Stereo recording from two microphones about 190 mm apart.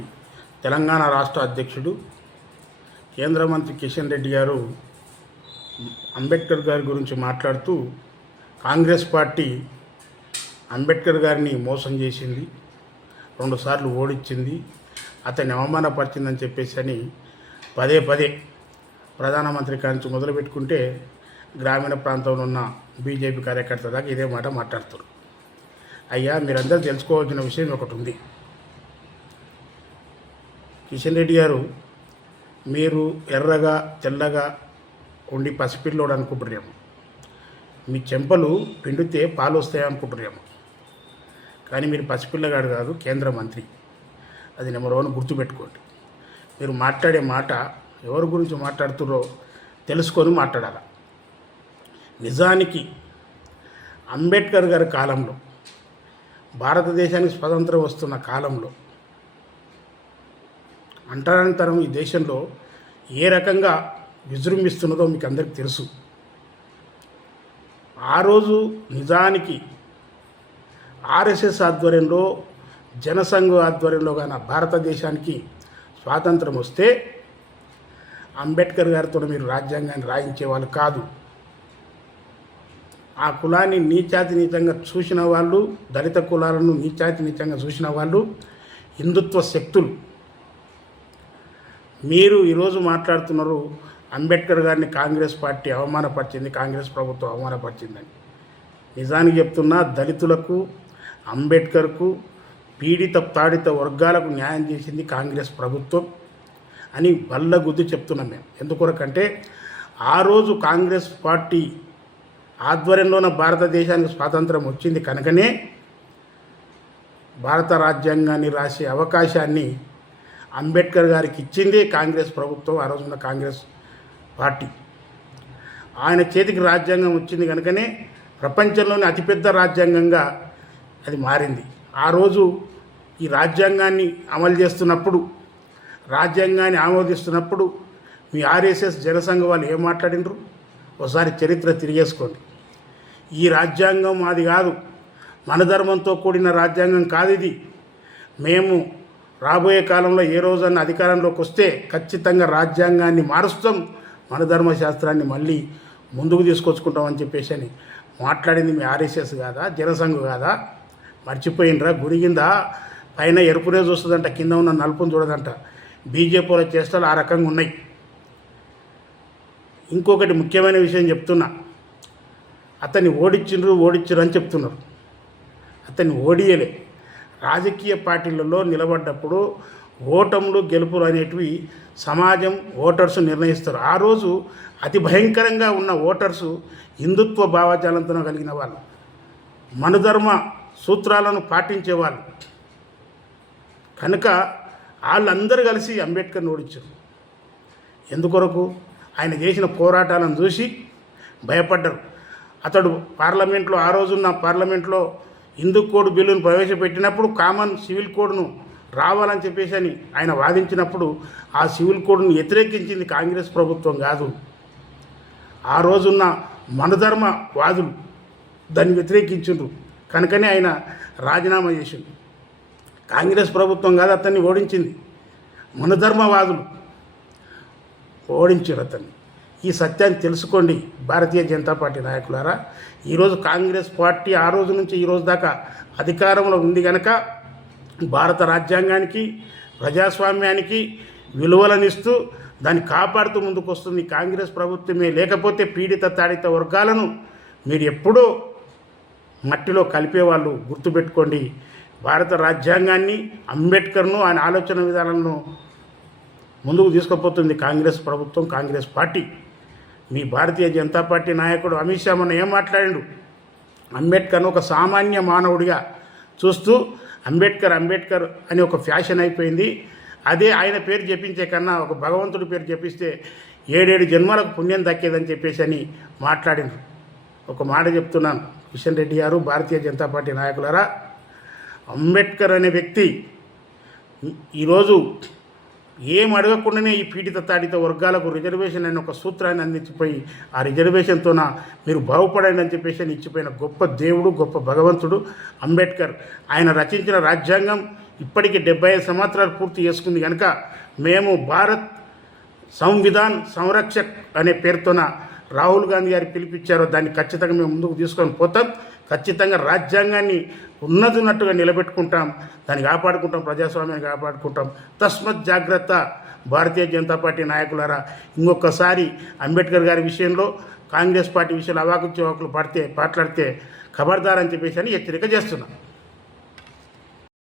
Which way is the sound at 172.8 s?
15° left (ahead or behind).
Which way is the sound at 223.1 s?
15° left (ahead or behind).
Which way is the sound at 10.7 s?
15° left (ahead or behind).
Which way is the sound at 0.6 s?
15° left (ahead or behind).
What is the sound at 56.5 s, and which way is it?
A man's voice, 15° left (ahead or behind).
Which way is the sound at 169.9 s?
15° left (ahead or behind).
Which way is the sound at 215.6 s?
15° left (ahead or behind).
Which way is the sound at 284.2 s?
15° left (ahead or behind).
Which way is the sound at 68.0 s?
15° left (ahead or behind).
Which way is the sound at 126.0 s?
15° left (ahead or behind).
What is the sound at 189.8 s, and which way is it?
A man's voice, 15° left (ahead or behind).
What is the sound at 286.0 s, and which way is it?
A man's voice, 15° left (ahead or behind).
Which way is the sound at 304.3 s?
15° left (ahead or behind).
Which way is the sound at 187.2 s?
15° left (ahead or behind).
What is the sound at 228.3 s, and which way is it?
A man's voice, 15° left (ahead or behind).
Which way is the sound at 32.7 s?
15° left (ahead or behind).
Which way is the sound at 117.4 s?
15° left (ahead or behind).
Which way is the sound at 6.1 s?
15° left (ahead or behind).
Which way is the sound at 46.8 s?
15° left (ahead or behind).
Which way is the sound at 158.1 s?
15° left (ahead or behind).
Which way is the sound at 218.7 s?
15° left (ahead or behind).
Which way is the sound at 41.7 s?
15° left (ahead or behind).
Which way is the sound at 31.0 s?
15° left (ahead or behind).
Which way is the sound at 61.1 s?
15° left (ahead or behind).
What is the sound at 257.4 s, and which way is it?
A man's voice, 15° left (ahead or behind).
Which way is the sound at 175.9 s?
15° left (ahead or behind).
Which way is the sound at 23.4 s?
15° left (ahead or behind).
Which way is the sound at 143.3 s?
15° left (ahead or behind).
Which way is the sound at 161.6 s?
15° left (ahead or behind).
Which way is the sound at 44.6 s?
15° left (ahead or behind).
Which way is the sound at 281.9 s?
15° left (ahead or behind).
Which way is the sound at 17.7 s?
15° left (ahead or behind).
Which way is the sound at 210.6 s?
15° left (ahead or behind).